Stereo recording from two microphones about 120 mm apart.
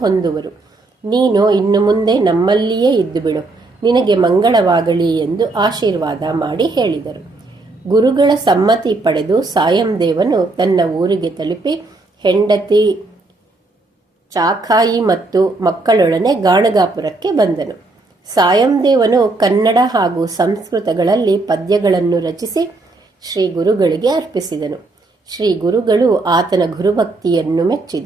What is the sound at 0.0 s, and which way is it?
A woman's voice, 35° right (ahead or behind).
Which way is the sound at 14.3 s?
30° right (ahead or behind).